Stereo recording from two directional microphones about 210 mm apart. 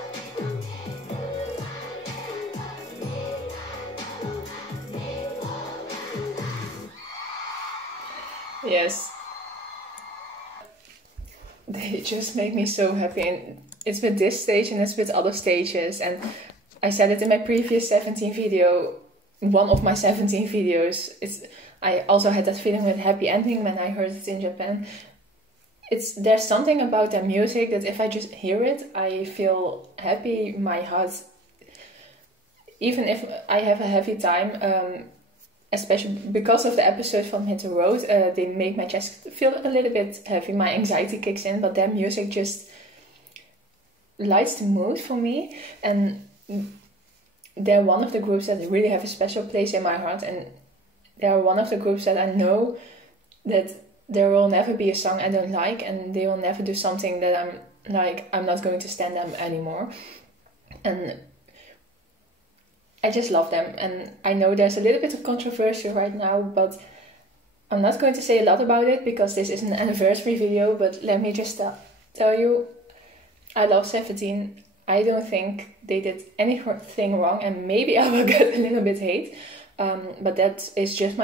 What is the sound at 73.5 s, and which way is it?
Speech, 30° right (ahead or behind).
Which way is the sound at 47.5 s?
30° right (ahead or behind).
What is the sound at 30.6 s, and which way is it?
A woman's voice, 30° right (ahead or behind).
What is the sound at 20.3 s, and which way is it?
A woman's voice, 30° right (ahead or behind).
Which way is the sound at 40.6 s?
30° right (ahead or behind).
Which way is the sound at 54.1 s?
30° right (ahead or behind).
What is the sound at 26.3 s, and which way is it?
A woman's voice, 30° right (ahead or behind).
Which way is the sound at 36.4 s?
30° right (ahead or behind).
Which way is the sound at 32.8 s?
30° right (ahead or behind).